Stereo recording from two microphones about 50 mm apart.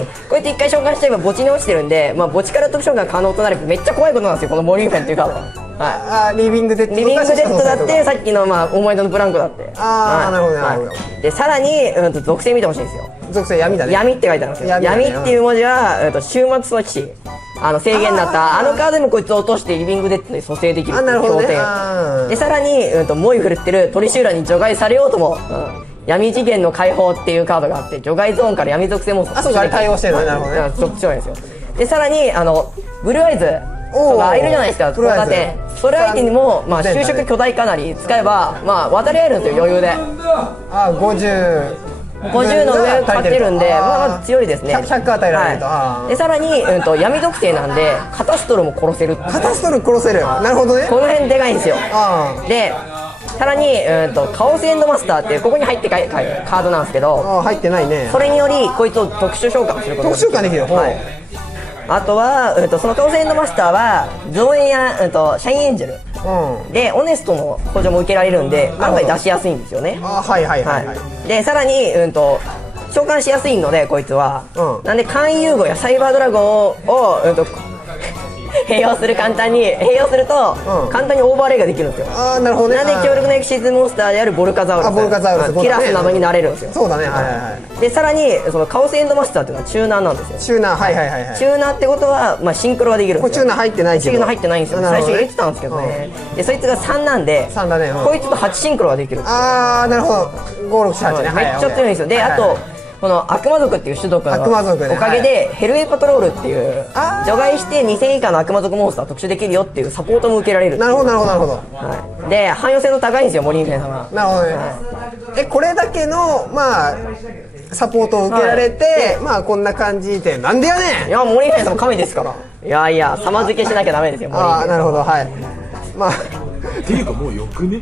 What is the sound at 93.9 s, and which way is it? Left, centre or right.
Speech, left.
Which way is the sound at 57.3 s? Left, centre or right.
Left.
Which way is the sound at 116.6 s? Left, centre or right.
Left.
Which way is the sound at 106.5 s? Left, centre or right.
Centre.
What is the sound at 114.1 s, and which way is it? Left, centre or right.
A man's voice, left.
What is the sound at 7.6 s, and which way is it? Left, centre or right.
Speech, centre.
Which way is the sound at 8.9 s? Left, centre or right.
Centre.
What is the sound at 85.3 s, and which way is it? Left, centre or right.
Speech, left.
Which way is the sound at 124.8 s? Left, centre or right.
Left.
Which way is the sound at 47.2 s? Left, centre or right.
Left.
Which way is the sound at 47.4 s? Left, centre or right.
Centre.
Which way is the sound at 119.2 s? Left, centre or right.
Left.